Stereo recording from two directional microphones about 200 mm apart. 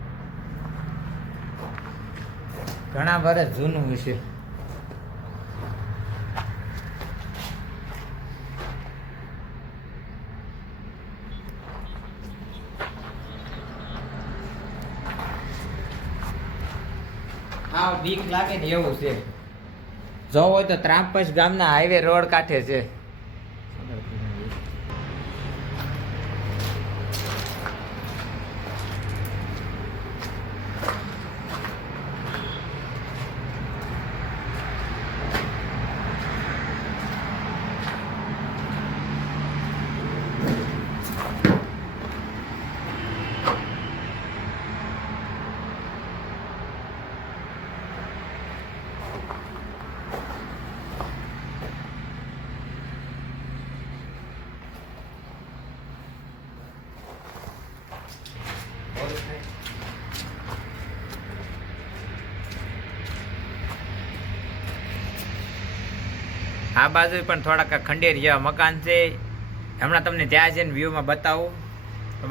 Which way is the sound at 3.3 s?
30° right (ahead or behind).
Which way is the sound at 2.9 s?
10° right (ahead or behind).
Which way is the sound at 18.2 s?
Centre (ahead or behind).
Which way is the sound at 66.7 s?
5° right (ahead or behind).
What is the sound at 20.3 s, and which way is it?
Speech, 40° right (ahead or behind).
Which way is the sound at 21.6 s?
20° right (ahead or behind).